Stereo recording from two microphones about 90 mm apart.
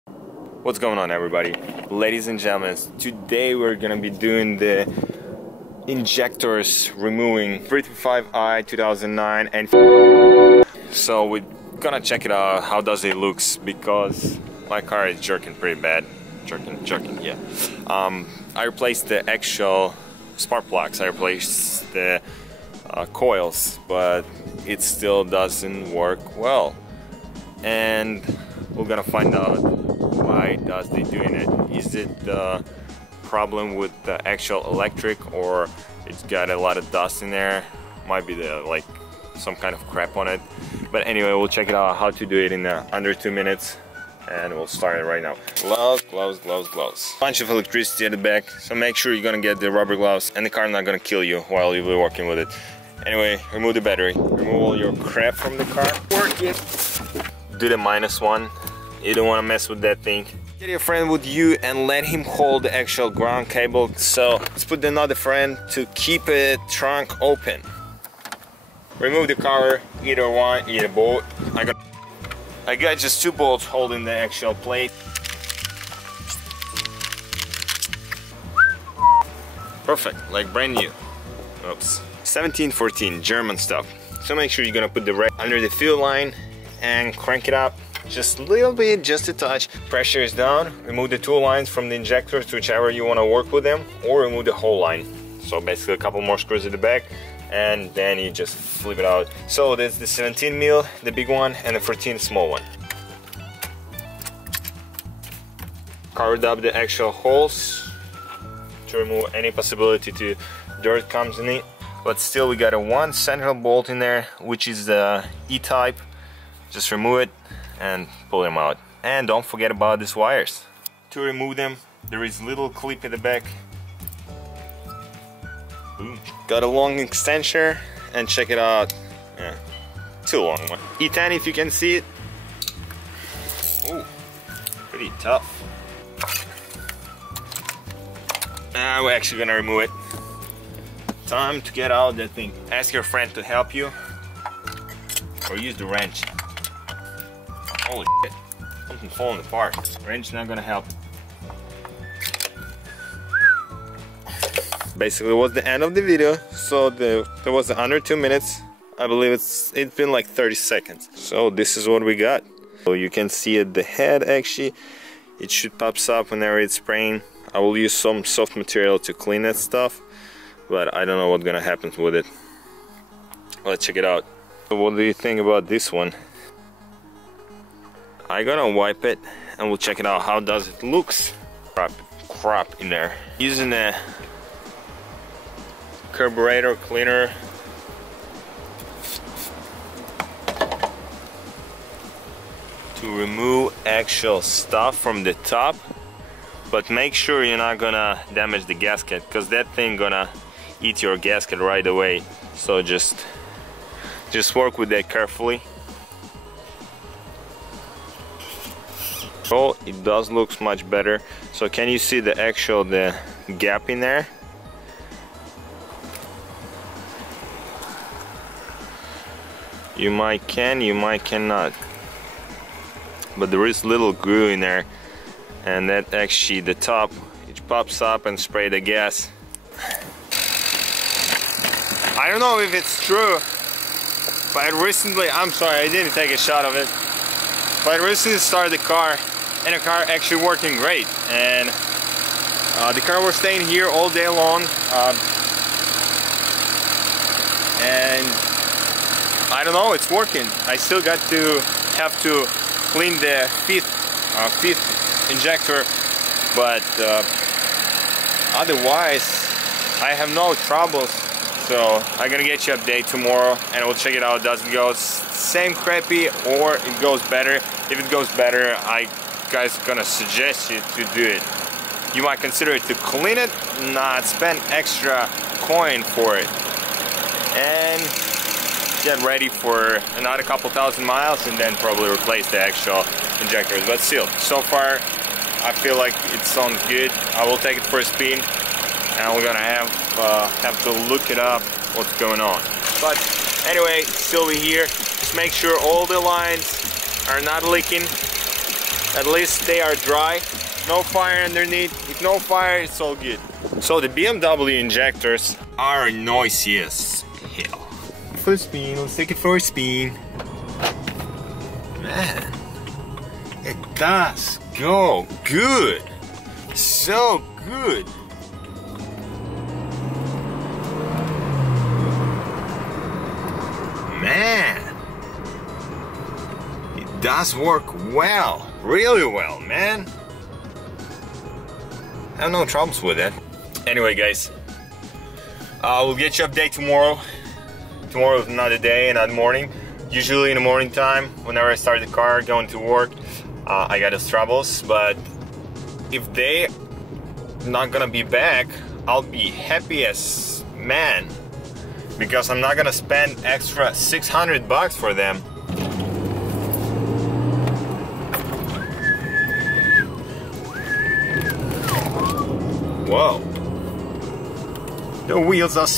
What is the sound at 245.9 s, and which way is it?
Vehicle, 20° right (ahead or behind).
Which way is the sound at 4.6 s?
25° right (ahead or behind).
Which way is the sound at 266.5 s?
20° right (ahead or behind).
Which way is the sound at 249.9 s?
15° right (ahead or behind).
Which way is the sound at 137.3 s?
Centre (ahead or behind).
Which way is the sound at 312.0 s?
Centre (ahead or behind).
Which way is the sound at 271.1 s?
15° right (ahead or behind).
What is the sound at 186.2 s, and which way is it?
Speech, 10° right (ahead or behind).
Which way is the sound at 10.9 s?
15° left (ahead or behind).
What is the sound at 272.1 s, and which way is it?
Speech, 5° right (ahead or behind).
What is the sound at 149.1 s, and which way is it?
Speech, 5° right (ahead or behind).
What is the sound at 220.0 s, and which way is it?
Speech, 5° right (ahead or behind).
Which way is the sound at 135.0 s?
5° right (ahead or behind).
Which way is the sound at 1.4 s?
20° left (ahead or behind).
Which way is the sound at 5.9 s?
20° left (ahead or behind).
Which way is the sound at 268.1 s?
20° right (ahead or behind).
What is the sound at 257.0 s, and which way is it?
Vehicle, 20° right (ahead or behind).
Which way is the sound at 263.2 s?
20° right (ahead or behind).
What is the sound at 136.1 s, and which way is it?
Music, centre (ahead or behind).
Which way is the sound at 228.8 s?
5° right (ahead or behind).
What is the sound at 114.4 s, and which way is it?
Speech, 5° right (ahead or behind).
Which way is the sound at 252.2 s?
20° right (ahead or behind).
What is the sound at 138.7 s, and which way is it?
Speech, 10° right (ahead or behind).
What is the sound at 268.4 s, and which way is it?
Speech, 5° left (ahead or behind).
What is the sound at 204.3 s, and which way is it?
Speech, 10° right (ahead or behind).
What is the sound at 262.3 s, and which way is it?
Speech, centre (ahead or behind).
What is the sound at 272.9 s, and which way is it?
Speech, 20° right (ahead or behind).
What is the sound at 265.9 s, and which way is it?
Speech, centre (ahead or behind).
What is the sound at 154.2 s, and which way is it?
Speech, 5° left (ahead or behind).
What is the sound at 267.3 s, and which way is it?
Speech, centre (ahead or behind).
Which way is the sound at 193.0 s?
5° right (ahead or behind).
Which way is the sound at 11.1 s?
5° left (ahead or behind).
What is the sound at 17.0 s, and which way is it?
Speech, 10° right (ahead or behind).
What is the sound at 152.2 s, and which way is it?
Music, centre (ahead or behind).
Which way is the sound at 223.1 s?
10° right (ahead or behind).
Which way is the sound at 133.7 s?
Centre (ahead or behind).